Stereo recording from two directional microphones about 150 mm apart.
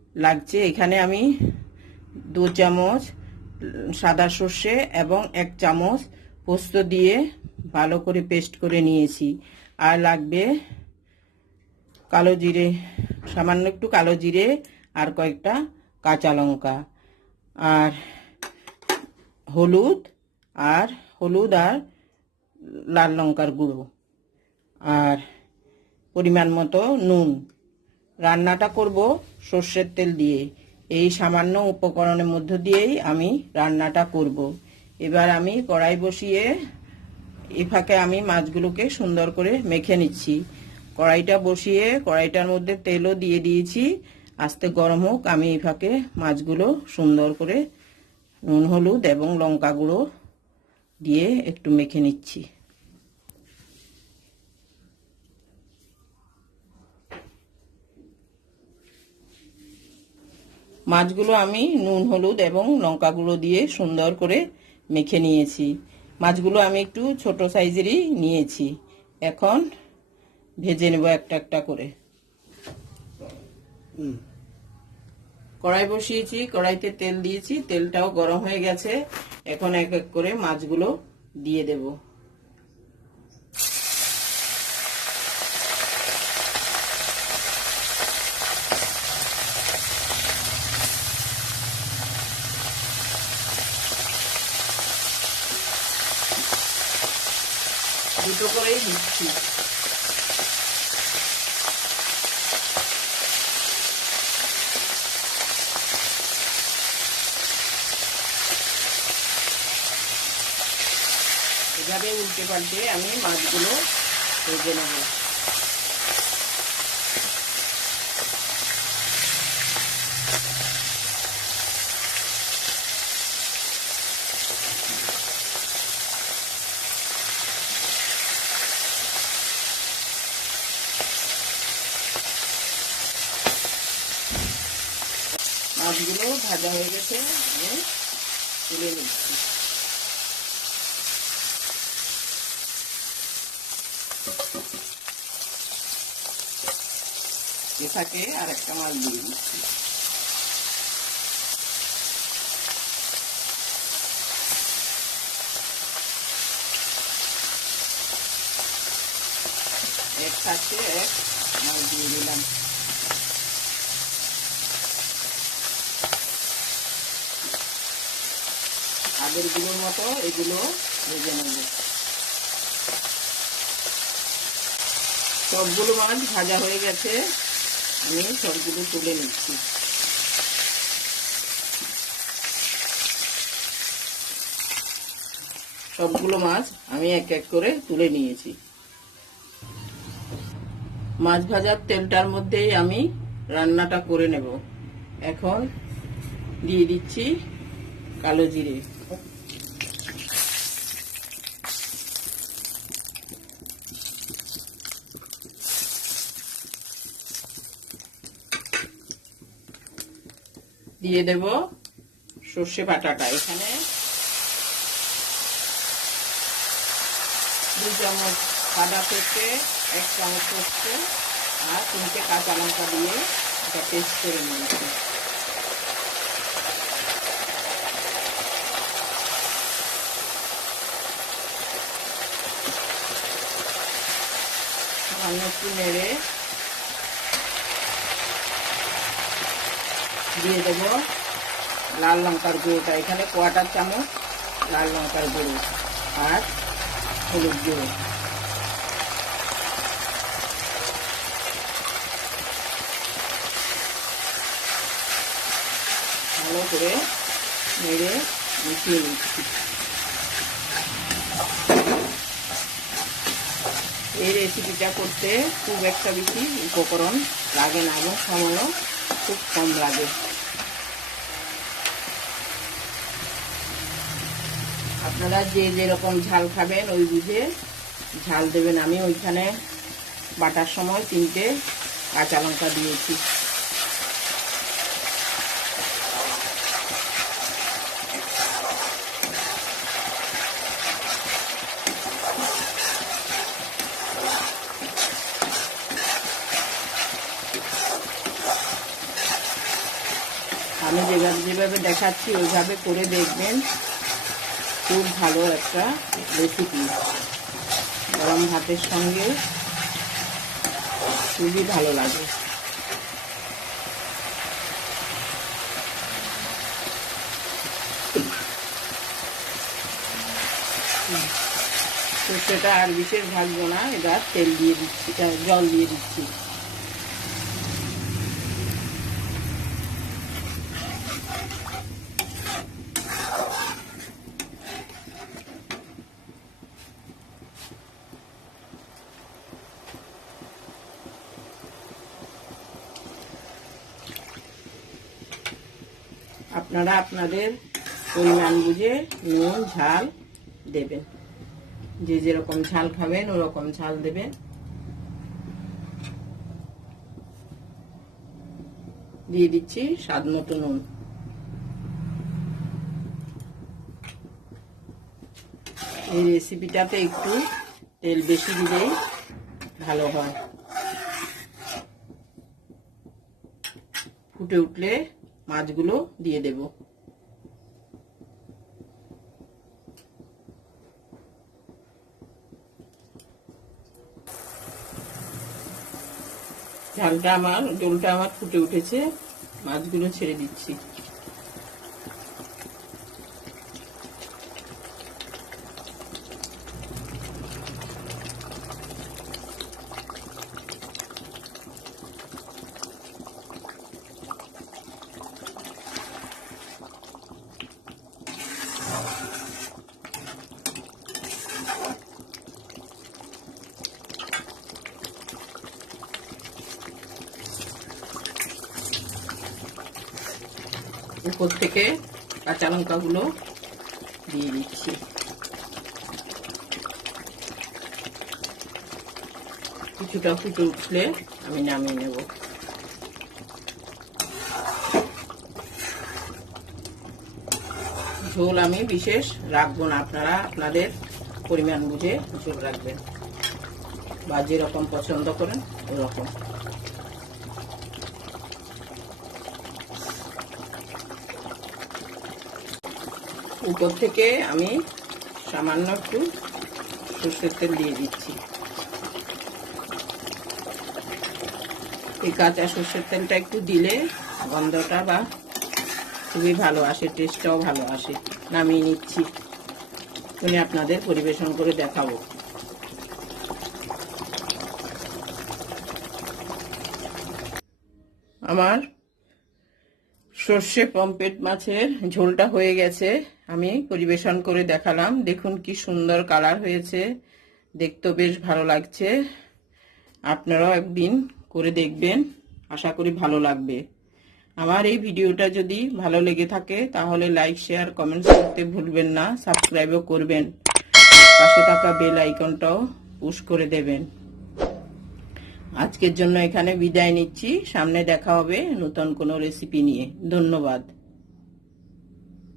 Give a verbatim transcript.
লাগছে। এখানে আমি দু চামচ সাদা সর্ষে এবং এক চামচ পোস্ত দিয়ে ভালো করে পেস্ট করে নিয়েছি। আর লাগবে কালো জিরে, সামান্য একটু কালো জিরে আর কয়েকটা কাঁচা লঙ্কা, আর হলুদ আর হলুদ আর লাল লঙ্কার গুঁড়ো, আর পরিমাণ মতো নুন। রান্নাটা করব সর্ষের তেল দিয়ে। এই সামান্য উপকরণের মধ্য দিয়েই আমি রান্নাটা করব। এবার আমি কড়াই বসিয়ে এই ফাঁকে আমি মাছগুলোকে সুন্দর করে মেখে নিচ্ছি। কড়াইটা বসিয়ে কড়াইটার মধ্যে তেলও দিয়ে দিয়েছি, আস্তে গরম হোক। আমি এই ফাঁকে মাছগুলো সুন্দর করে নুন হলুদ এবং লঙ্কা গুঁড়ো দিয়ে একটু মেখে নিচ্ছি। মাছগুলো আমি নুন হলুদ এবং লঙ্কা গুঁড়ো দিয়ে সুন্দর করে মেখে নিয়েছি। মাছগুলো আমি একটু ছোট সাইজেরই নিয়েছি। এখন ভেজে নেব একটা একটা করে। কড়াই বসিয়েছি, কড়াইতে তেল দিয়েছি, তেলটাও গরম হয়ে গেছে। এখন এক এক করে মাছগুলো দিয়ে দেব। দুটো করেই দিচ্ছি। এভাবে উল্টে পাল্টে আমি মাছগুলো ভেজে নেব। মাছগুলো ভাজা হয়ে গেছে, আমি তুলে নিচ্ছি। এটাকে আর একটা মাছ দিয়ে দিচ্ছি। এক সাথে এক মাছ দিয়ে দিলাম। আগের গুলোর মতো এগুলো ভেজে নেব। সবগুলো মাছ ভাজা হয়ে গেছে, আমি সবগুলো তুলে নিচ্ছি। সবগুলো মাছ আমি এক এক করে তুলে নিয়েছি। মাছ ভাজার তেলটার মধ্যেই আমি রান্নাটা করে নেব। এখন দিয়ে দিচ্ছি কালো জিরে, দিয়ে দেব সর্ষে বাটাটা। এখানে দুই চামচ সাদা সর্ষে, এক চামচ সর্ষে আর তিনটে কাঁচা লঙ্কা দিয়ে এটা পেস্ট করে নিয়েছি। সামান্য একটু নেড়ে দিয়ে দেব লাল লঙ্কার গুঁড়োটা। এখানে কোয়াটার চামচ লাল লঙ্কার গুঁড়ো আর হলুদ গুঁড়ো। ভালো করে নেড়ে মিশিয়ে নিচ্ছি। এই রেসিপিটা করতে খুব একটা বেশি উপকরণ লাগে না এবং সময়ও খুব কম লাগে। আপনারা যে যেরকম ঝাল খাবেন ওই বুঝে ঝাল দেবেন। আমি ওইখানে বাটার সময় তিনটে কাঁচা লঙ্কা দিয়েছি। আমি যেভাবে যেভাবে দেখাচ্ছি ওইভাবে করে দেখবেন, খুব ভালো একটা রেসিপি। গরম ভাতের সঙ্গে খুবই ভালো লাগে। তো সেটা আর বিশেষ ভাজবো না, এবার তেল দিয়ে দিচ্ছি, জল দিয়ে দিচ্ছি। আপনারা আপনাদের পরিমাণ বুঝে নুন ঝাল দেবেন, যে যেরকম ঝাল খাবেন ওরকম ঝাল দেবেন। দিয়ে দিচ্ছি স্বাদ মতো নুন। এই রেসিপিটাতে একটু তেল বেশি দিলেই ভালো হয়। ফুটে উঠলে মাছগুলো দিয়ে দেব। ঝালটা আমার জলটা আমার ফুটে উঠেছে, মাছগুলো ছেড়ে দিচ্ছি। উপর থেকে কাঁচা লঙ্কা গুলো দিয়ে দিচ্ছি। কিছুটা ফুটে উঠলে আমি নামিয়ে নেব। ঝোল আমি বিশেষ রাখবো না, আপনারা আপনাদের পরিমাণ বুঝে ঝোল রাখবেন বা যেরকম পছন্দ করেন ওরকম। উপর থেকে আমি সামান্য একটু সরষের তেল দিয়ে দিচ্ছি। এই কাঁচা সরষের তেলটা একটু দিলে গন্ধটা বা খুবই ভালো আসে, টেস্টটাও ভালো আসে। নামিয়ে নিচ্ছি, আমি আপনাদের পরিবেশন করে দেখাবো। আমার সর্ষে পমফ্রেট মাছের ঝোলটা হয়ে গেছে, আমি পরিবেশন করে দেখালাম। দেখুন কি সুন্দর কালার হয়েছে, দেখতেও বেশ ভালো লাগছে। আপনারাও একদিন করে দেখবেন, আশা করি ভালো লাগবে। আমার এই ভিডিওটা যদি ভালো লেগে থাকে তাহলে লাইক শেয়ার কমেন্টস করতে ভুলবেন না, সাবস্ক্রাইবও করবেন, পাশে থাকা বেল আইকনটাও পুশ করে দেবেন। আজকের জন্য এখানে বিদায় নিচ্ছি, সামনে দেখা হবে নতুন কোনো রেসিপি নিয়ে। ধন্যবাদ।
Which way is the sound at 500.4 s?
Centre (ahead or behind).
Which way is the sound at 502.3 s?
55° right (ahead or behind).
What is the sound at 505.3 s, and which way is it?
Speech, 50° right (ahead or behind).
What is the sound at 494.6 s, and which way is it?
Speech, 55° right (ahead or behind).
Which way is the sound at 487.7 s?
85° right.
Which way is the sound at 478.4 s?
60° right (ahead or behind).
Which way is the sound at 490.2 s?
60° right (ahead or behind).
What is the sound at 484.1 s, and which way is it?
Speech, 70° right (ahead or behind).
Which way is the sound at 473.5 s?
15° left (ahead or behind).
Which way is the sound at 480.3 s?
70° right (ahead or behind).